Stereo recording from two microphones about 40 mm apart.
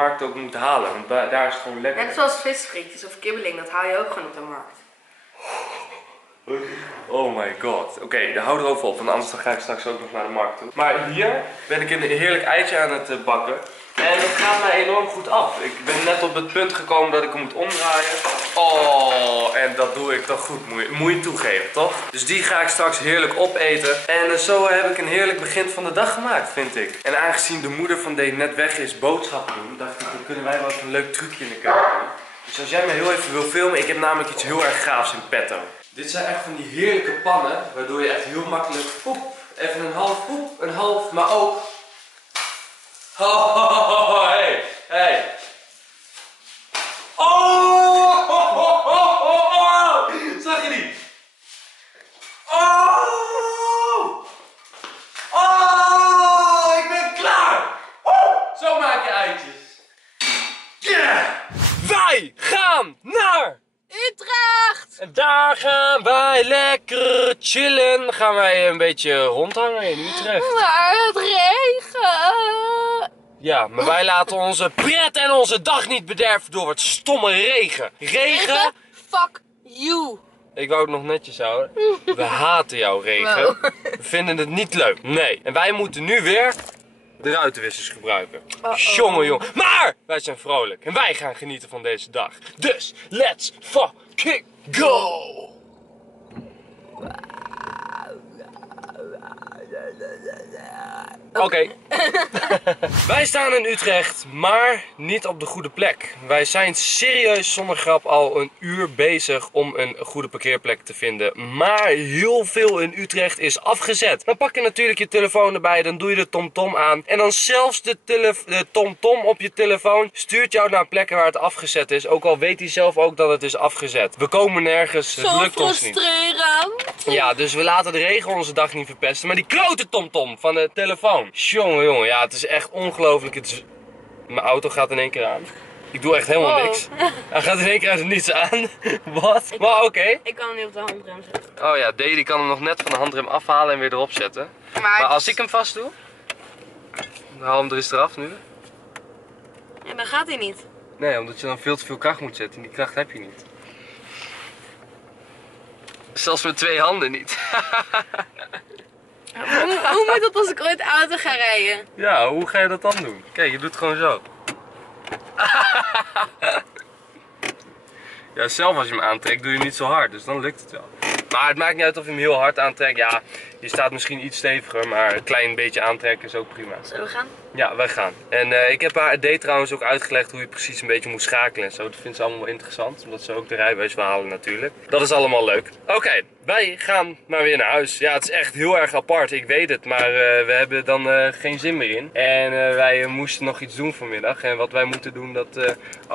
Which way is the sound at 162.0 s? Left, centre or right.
Centre.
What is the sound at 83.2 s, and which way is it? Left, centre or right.
Speech, centre.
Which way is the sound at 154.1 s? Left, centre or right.
Centre.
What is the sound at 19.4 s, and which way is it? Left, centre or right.
Speech, centre.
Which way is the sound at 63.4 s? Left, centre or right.
Centre.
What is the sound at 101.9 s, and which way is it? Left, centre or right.
Speech, centre.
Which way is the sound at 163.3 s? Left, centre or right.
Centre.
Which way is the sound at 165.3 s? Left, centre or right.
Left.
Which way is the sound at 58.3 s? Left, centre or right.
Centre.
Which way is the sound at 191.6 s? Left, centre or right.
Centre.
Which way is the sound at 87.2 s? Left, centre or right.
Left.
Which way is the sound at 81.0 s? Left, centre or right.
Centre.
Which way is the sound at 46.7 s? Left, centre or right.
Centre.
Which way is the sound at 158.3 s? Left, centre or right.
Left.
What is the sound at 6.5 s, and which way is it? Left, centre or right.
Speech, centre.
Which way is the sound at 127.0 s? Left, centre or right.
Centre.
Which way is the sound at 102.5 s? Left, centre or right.
Centre.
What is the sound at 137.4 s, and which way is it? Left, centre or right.
A man's voice, centre.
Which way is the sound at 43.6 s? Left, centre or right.
Centre.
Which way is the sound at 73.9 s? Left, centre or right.
Centre.